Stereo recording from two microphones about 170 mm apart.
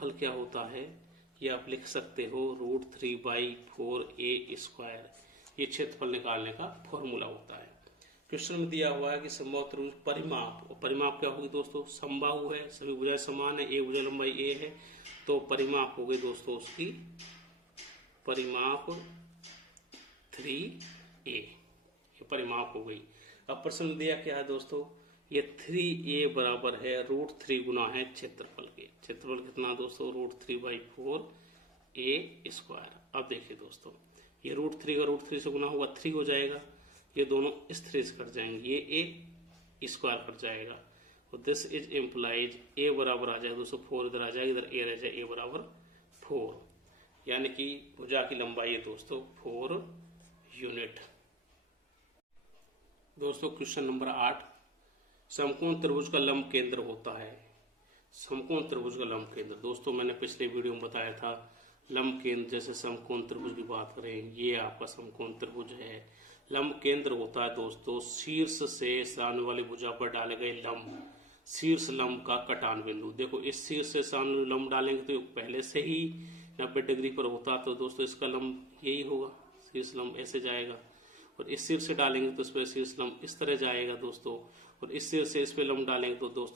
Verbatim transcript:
फल क्या होता है, ये आप लिख सकते हो root three by four A square, ये क्षेत्रफल निकालने का फॉर्मूला होता है। क्वेश्चन में दिया हुआ है कि समबाहु त्रिभुज परिमाप, और परिमाप क्या होगी दोस्तों, समबाहु है, सभी भुजाएं समान है, एक भुजा लंबाई ए है, तो परिमाप हो गई दोस्तों उसकी परिमाप थ्री ए, ये परिमाप हो गई। अब प्रश्न दिया क्या है दोस्तों, ये थ्री ए बराबर है रूट थ्री गुना है क्षेत्रफल के, क्षेत्रफल कितना दोस्तों root three by four A square. अब देखिए दोस्तों ये रूट थ्री का रूट थ्री से गुना होगा थ्री हो जाएगा, ये दोनों इस थ्री से कट जाएंगे, ये ए स्क्वायर कट जाएगा, तो दिस इज इम्प्लाइज ए बराबर आ जाएगा दोस्तों फोर, इधर आ जाएगा, इधर ए रह जाए, ए बराबर फोर, यानी कि भुजा की लंबाई है दोस्तों फोर यूनिट। दोस्तों क्वेश्चन नंबर आठ, समकोण त्रिभुज का लंब केंद्र होता है, समकोण त्रिभुज का लंब केंद्र। दोस्तों मैंने पिछले वीडियो में बताया था लंब केंद्र, जैसे समकोण त्रिभुज की बात करें, ये आपका समकोण त्रिभुज है, लंब केंद्र होता है दोस्तों शीर्ष से सामने वाली भुजा पर डाले गए लंब, शीर्ष लंब का कटान बिंदु। देखो इस शीर्ष से सामने लंब डालेंगे तो पहले से ही नब्बे डिग्री पर होता, तो दोस्तों इसका लंब यही होगा, शीर्ष लंब ऐसे जाएगा, और इस शीर्ष से डालेंगे तो इस पर शीर्ष लंब इस तरह जाएगा दोस्तों, और इस शीर्ष से इस पे लंब डालेंगे तो दोस्तों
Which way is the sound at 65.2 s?
50° right (ahead or behind).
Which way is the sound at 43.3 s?
50° right (ahead or behind).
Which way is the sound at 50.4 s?
50° right (ahead or behind).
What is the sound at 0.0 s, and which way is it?
A man's voice, 50° right (ahead or behind).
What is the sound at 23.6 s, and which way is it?
Speech, 60° right (ahead or behind).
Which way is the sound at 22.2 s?
45° right (ahead or behind).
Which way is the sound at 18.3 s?
55° right (ahead or behind).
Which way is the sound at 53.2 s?
55° right (ahead or behind).